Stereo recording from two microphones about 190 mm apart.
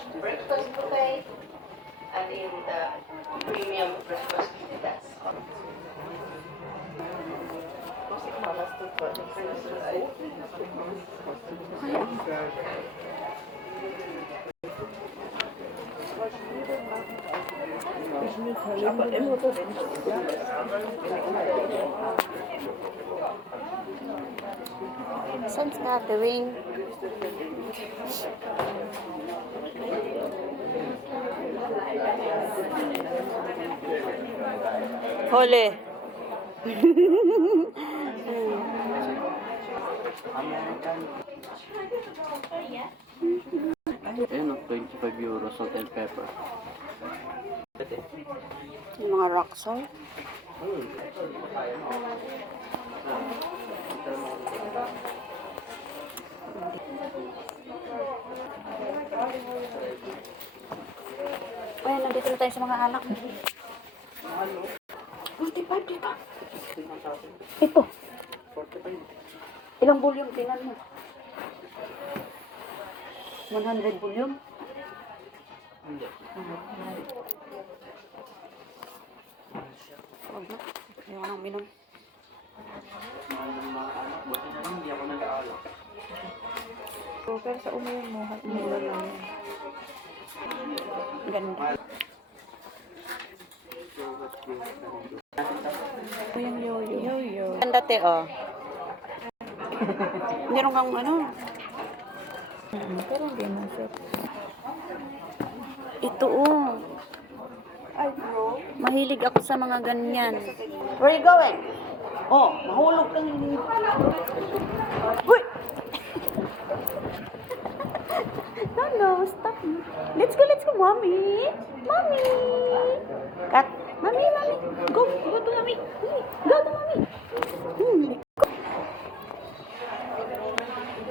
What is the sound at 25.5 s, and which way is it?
A woman's voice, 20° right (ahead or behind).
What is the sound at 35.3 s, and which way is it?
A man's voice, 35° right (ahead or behind).